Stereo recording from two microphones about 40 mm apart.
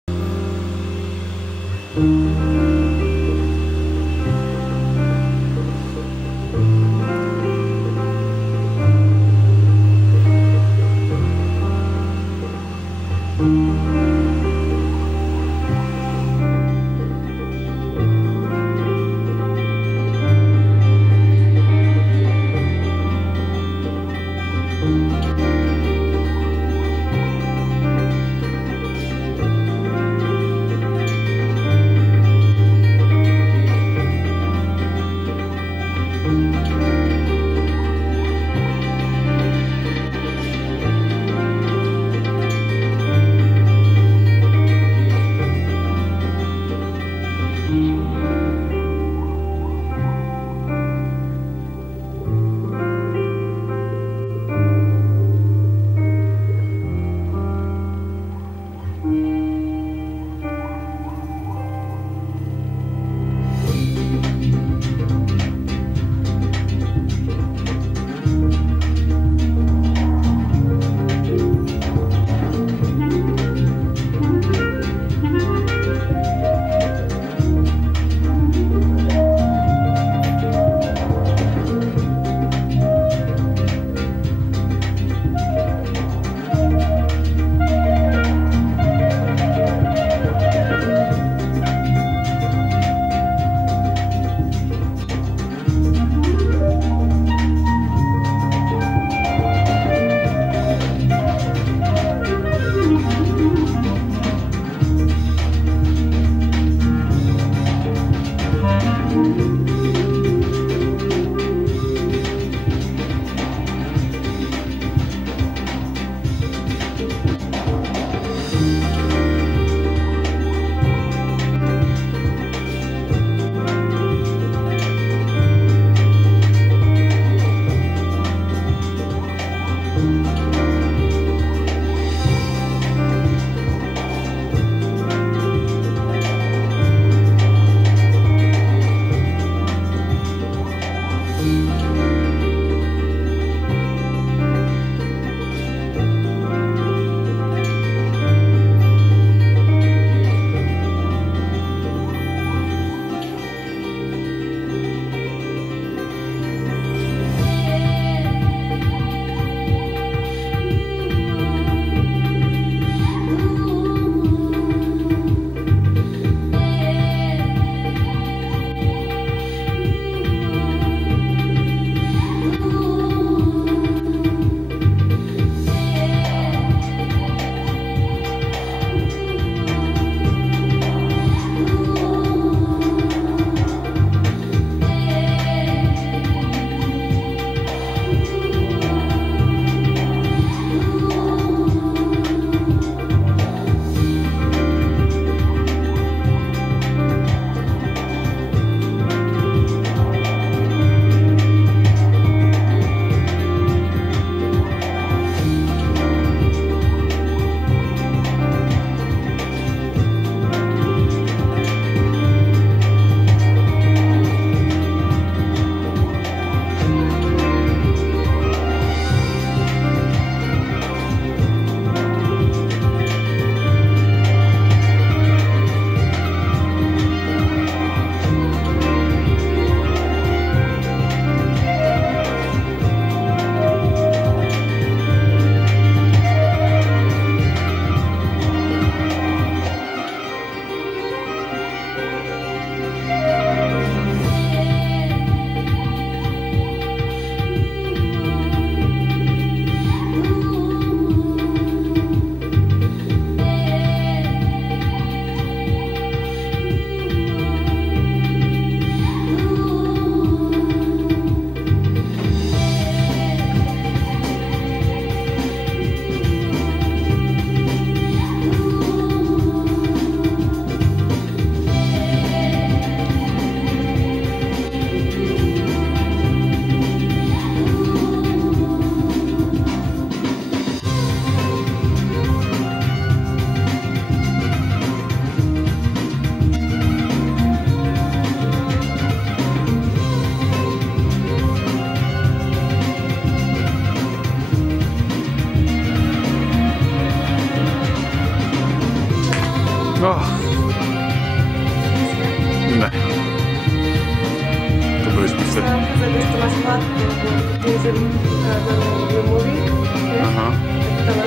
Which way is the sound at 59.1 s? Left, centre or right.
Centre.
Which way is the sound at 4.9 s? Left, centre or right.
Centre.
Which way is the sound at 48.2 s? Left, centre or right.
Centre.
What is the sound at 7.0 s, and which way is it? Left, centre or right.
Music, centre.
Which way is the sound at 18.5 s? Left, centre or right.
Centre.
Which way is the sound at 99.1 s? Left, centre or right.
Centre.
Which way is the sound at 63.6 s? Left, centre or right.
Centre.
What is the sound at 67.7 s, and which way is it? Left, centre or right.
Music, centre.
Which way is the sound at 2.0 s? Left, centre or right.
Left.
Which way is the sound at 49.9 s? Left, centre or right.
Centre.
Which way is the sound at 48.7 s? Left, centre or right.
Centre.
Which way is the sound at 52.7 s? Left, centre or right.
Centre.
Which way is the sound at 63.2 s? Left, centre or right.
Left.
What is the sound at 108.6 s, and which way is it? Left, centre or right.
Music, centre.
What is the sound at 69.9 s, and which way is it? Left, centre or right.
Music, centre.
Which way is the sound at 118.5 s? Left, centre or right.
Centre.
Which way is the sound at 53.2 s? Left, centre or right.
Centre.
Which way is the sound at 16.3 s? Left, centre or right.
Centre.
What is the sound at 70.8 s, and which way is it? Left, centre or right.
Music, centre.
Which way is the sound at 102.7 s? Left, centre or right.
Centre.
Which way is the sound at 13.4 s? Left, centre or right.
Centre.